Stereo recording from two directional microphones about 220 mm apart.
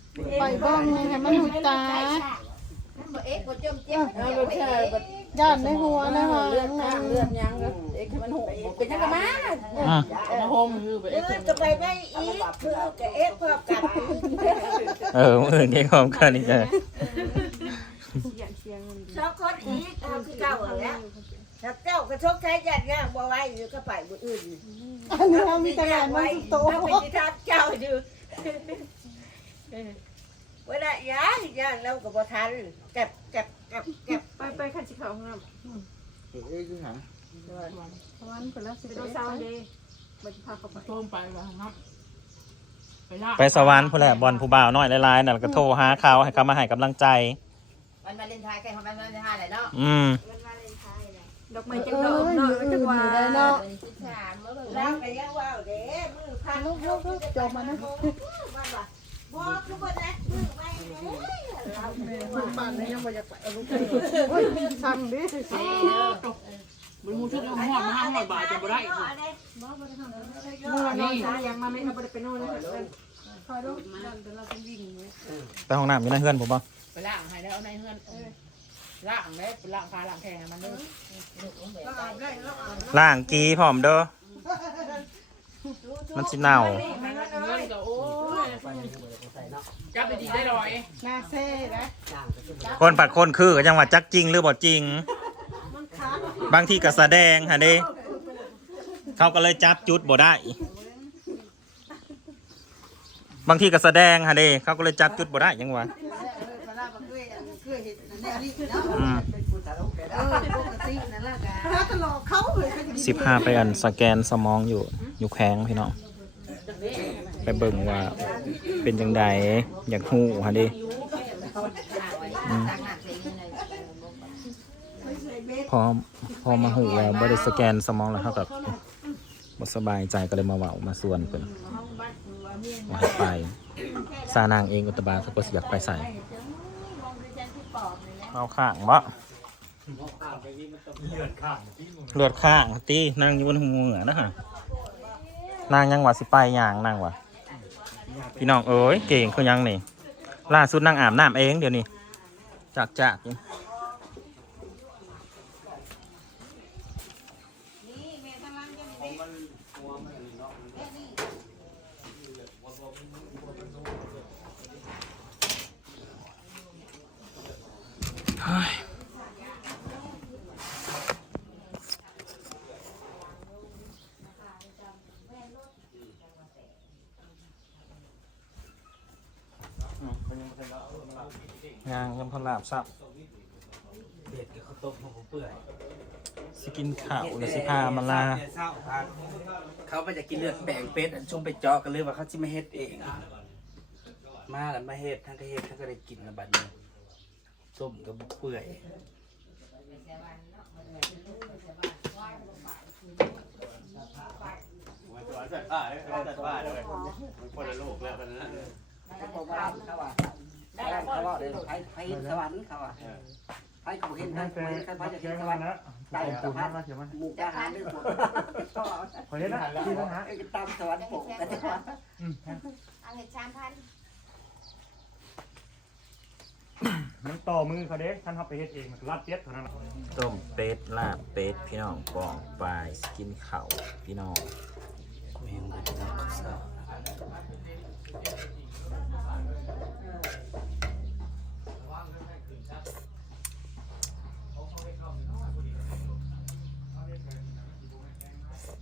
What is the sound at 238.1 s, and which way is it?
Speech, 5° right (ahead or behind).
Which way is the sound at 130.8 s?
5° left (ahead or behind).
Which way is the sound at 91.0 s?
40° right (ahead or behind).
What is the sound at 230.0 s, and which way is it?
Speech, 15° right (ahead or behind).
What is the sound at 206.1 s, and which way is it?
Speech, 5° right (ahead or behind).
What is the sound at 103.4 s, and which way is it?
A man's voice, 5° right (ahead or behind).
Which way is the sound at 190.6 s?
Centre (ahead or behind).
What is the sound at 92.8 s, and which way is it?
A man's voice, 10° right (ahead or behind).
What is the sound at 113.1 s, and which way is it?
Speech, 5° right (ahead or behind).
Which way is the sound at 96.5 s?
20° right (ahead or behind).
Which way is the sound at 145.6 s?
Centre (ahead or behind).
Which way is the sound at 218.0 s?
10° left (ahead or behind).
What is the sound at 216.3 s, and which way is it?
Speech, 10° left (ahead or behind).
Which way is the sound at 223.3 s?
5° right (ahead or behind).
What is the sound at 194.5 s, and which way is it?
Speech, 5° right (ahead or behind).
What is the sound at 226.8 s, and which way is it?
Speech, 5° left (ahead or behind).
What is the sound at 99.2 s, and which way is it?
Speech, 30° right (ahead or behind).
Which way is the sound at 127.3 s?
10° left (ahead or behind).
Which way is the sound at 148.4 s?
5° right (ahead or behind).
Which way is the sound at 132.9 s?
Centre (ahead or behind).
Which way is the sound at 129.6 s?
10° right (ahead or behind).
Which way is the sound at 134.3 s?
15° left (ahead or behind).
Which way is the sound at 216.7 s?
Centre (ahead or behind).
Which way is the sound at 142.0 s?
20° right (ahead or behind).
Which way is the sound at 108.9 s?
5° right (ahead or behind).